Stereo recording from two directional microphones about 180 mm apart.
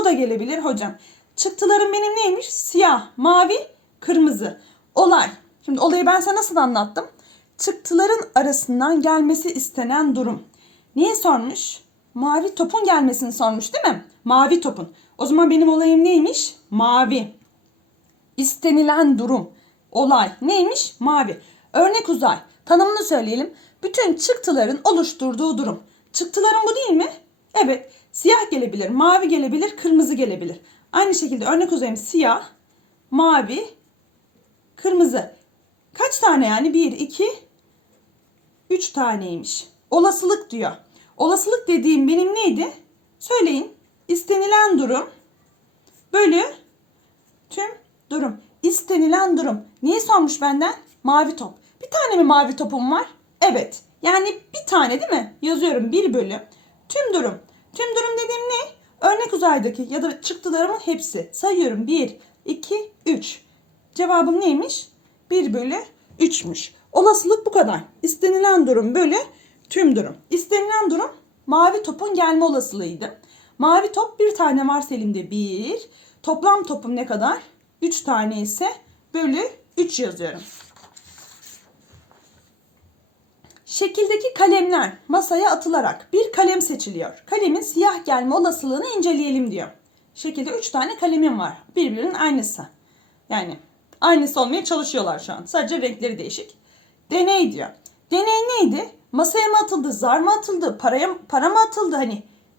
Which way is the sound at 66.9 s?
20° left (ahead or behind).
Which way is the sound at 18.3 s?
25° left (ahead or behind).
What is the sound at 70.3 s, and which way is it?
A woman's voice, 25° left (ahead or behind).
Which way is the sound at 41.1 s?
25° left (ahead or behind).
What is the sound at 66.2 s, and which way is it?
Speech, 35° left (ahead or behind).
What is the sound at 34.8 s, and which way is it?
A woman's voice, 30° left (ahead or behind).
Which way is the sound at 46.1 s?
30° left (ahead or behind).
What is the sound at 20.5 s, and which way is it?
A woman's voice, 30° left (ahead or behind).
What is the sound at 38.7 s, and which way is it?
A woman's voice, 30° left (ahead or behind).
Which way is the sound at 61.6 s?
25° left (ahead or behind).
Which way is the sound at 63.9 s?
25° left (ahead or behind).